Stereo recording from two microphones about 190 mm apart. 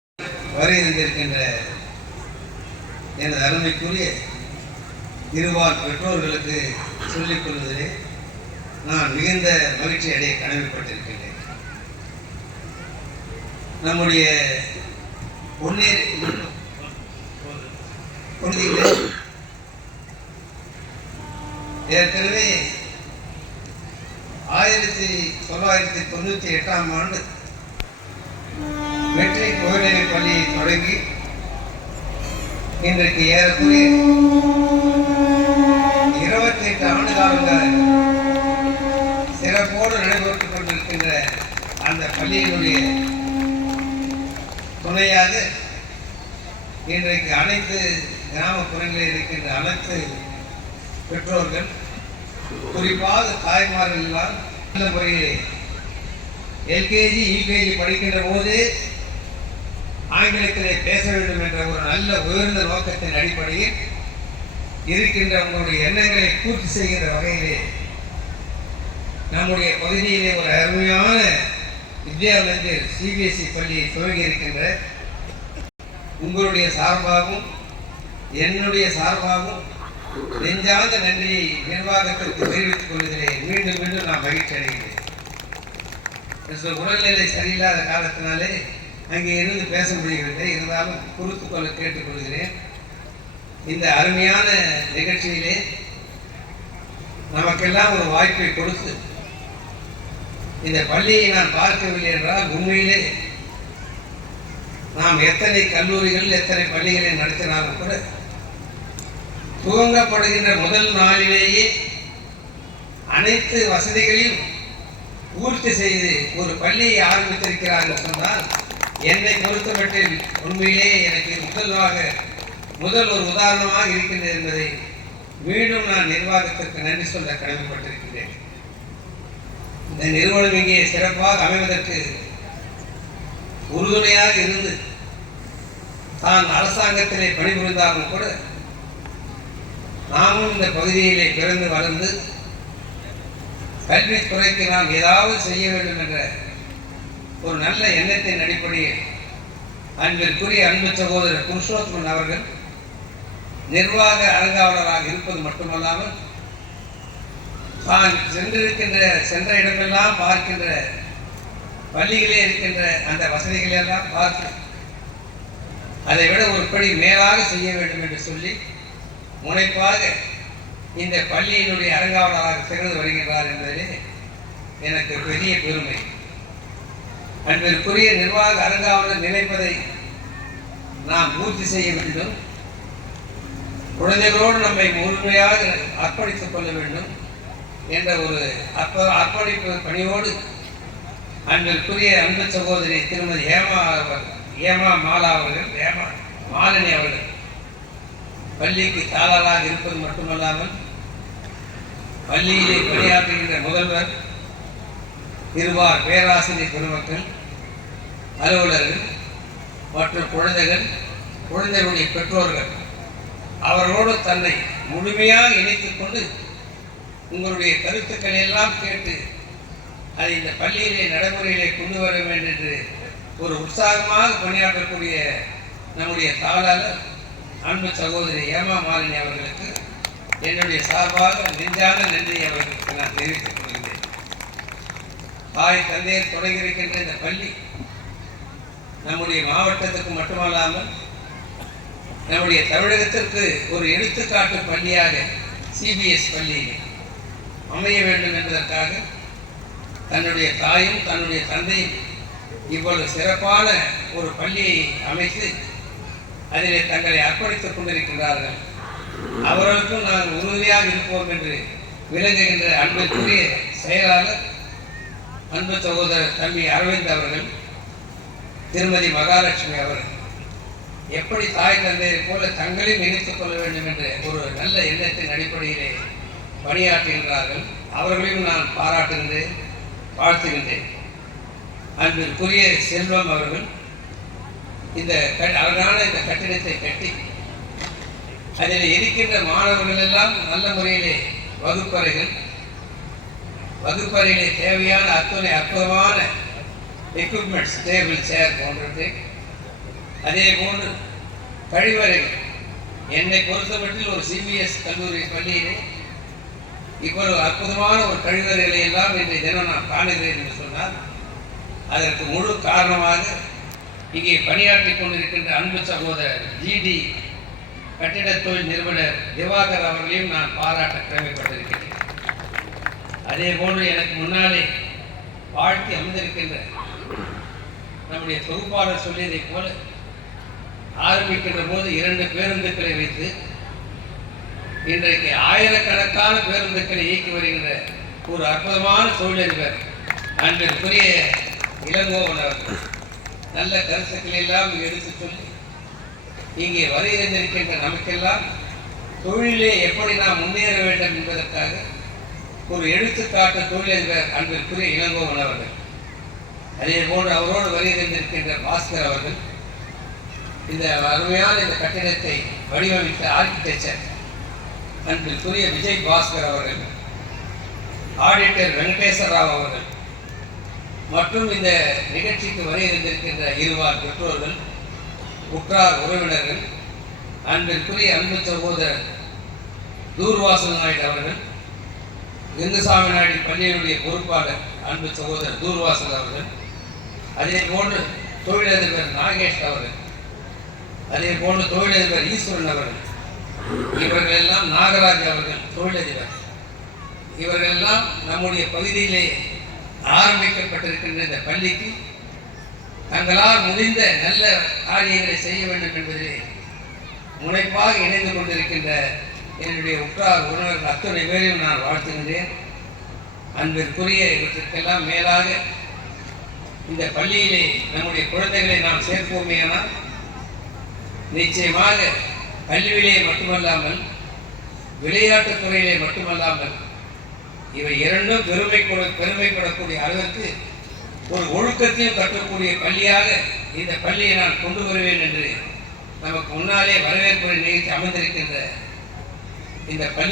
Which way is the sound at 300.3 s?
65° left (ahead or behind).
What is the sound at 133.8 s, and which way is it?
A man's voice, 65° left (ahead or behind).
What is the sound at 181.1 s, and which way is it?
A man's voice, 65° left (ahead or behind).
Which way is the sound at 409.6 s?
70° left (ahead or behind).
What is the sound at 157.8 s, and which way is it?
A man's voice, 70° left (ahead or behind).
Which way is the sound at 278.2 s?
65° left (ahead or behind).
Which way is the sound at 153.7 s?
70° left (ahead or behind).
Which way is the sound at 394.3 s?
70° left (ahead or behind).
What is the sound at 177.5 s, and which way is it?
A man's voice, 65° left (ahead or behind).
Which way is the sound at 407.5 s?
70° left (ahead or behind).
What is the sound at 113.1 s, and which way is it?
A man's voice, 70° left (ahead or behind).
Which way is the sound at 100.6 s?
65° left (ahead or behind).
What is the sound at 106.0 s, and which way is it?
A man's voice, 70° left (ahead or behind).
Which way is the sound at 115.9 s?
70° left (ahead or behind).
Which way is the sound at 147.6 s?
65° left (ahead or behind).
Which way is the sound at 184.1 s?
65° left (ahead or behind).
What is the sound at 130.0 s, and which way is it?
A man's voice, 65° left (ahead or behind).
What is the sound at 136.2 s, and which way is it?
A man's voice, 65° left (ahead or behind).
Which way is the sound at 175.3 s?
65° left (ahead or behind).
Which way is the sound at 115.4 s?
70° left (ahead or behind).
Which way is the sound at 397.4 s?
70° left (ahead or behind).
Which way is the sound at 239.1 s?
65° left (ahead or behind).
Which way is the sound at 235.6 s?
65° left (ahead or behind).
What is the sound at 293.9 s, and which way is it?
Speech, 65° left (ahead or behind).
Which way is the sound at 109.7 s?
70° left (ahead or behind).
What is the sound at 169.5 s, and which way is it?
A man's voice, 65° left (ahead or behind).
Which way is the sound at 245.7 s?
65° left (ahead or behind).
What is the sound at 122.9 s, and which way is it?
A man's voice, 70° left (ahead or behind).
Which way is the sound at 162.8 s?
70° left (ahead or behind).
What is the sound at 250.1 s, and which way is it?
A man's voice, 70° left (ahead or behind).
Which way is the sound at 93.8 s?
65° left (ahead or behind).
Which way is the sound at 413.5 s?
70° left (ahead or behind).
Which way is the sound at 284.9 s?
65° left (ahead or behind).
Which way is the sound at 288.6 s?
65° left (ahead or behind).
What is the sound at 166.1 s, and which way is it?
A man's voice, 65° left (ahead or behind).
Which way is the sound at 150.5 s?
70° left (ahead or behind).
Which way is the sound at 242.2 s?
65° left (ahead or behind).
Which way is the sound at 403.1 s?
70° left (ahead or behind).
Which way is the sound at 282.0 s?
65° left (ahead or behind).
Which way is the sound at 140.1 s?
65° left (ahead or behind).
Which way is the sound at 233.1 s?
35° left (ahead or behind).